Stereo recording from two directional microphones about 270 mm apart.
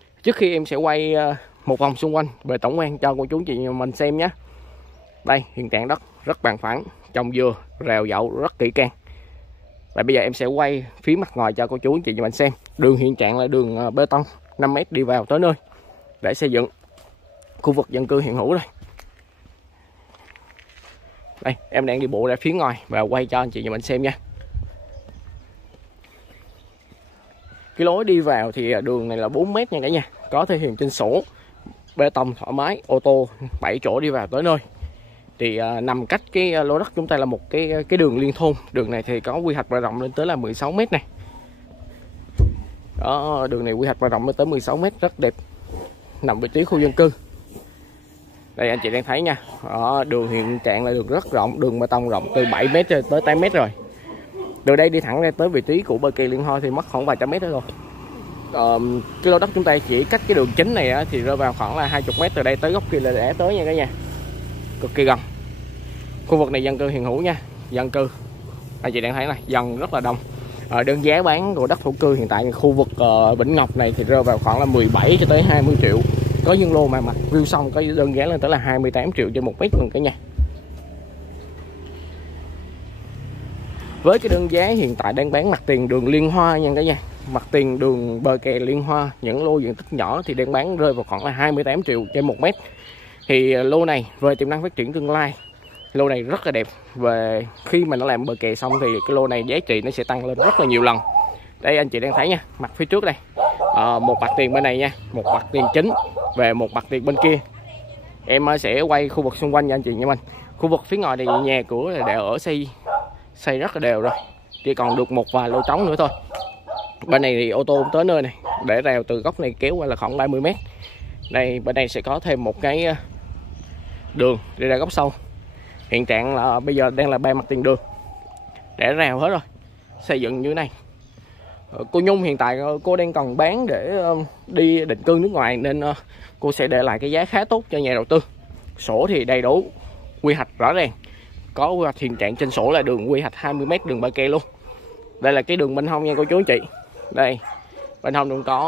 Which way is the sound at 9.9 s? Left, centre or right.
Centre.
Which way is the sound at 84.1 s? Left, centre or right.
Centre.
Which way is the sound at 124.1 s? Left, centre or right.
Centre.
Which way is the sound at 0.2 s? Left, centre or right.
Centre.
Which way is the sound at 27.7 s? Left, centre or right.
Centre.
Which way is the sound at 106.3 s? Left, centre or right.
Centre.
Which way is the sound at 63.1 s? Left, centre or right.
Centre.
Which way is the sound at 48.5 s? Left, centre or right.
Centre.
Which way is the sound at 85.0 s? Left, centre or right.
Centre.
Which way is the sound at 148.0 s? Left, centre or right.
Centre.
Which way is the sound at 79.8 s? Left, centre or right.
Centre.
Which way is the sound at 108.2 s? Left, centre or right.
Centre.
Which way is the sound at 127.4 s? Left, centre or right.
Centre.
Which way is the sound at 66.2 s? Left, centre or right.
Centre.